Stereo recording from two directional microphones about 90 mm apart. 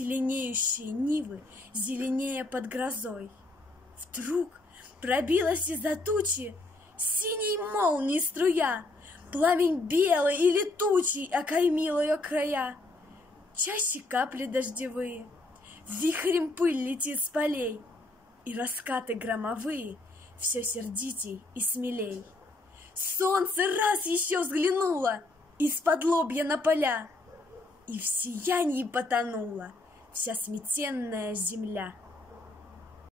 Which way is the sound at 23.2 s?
25° right (ahead or behind).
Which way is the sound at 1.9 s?
20° right (ahead or behind).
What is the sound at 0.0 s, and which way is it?
Female singing, 20° right (ahead or behind).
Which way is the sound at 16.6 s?
20° right (ahead or behind).